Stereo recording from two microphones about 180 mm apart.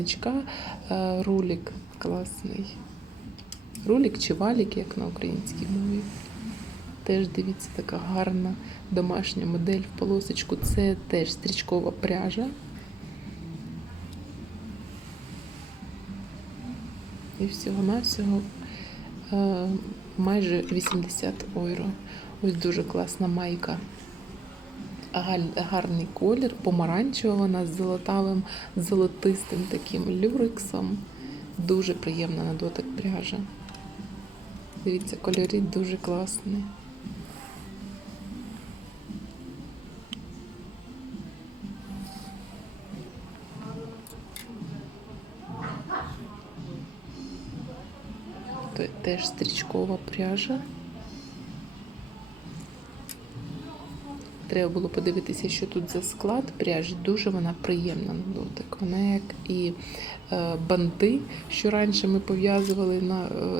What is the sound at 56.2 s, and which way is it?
A woman's voice, 15° right (ahead or behind).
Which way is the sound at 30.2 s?
20° right (ahead or behind).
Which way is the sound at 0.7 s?
10° right (ahead or behind).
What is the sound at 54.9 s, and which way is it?
Speech, 30° right (ahead or behind).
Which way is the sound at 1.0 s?
25° right (ahead or behind).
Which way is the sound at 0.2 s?
20° right (ahead or behind).